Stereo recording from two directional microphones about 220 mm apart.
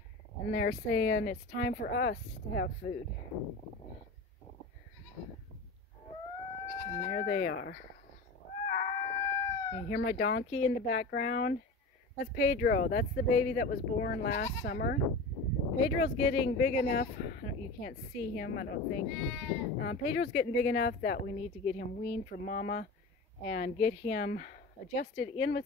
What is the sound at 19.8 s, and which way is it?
Speech, 40° left (ahead or behind).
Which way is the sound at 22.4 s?
40° left (ahead or behind).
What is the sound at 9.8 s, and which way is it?
Speech, 50° left (ahead or behind).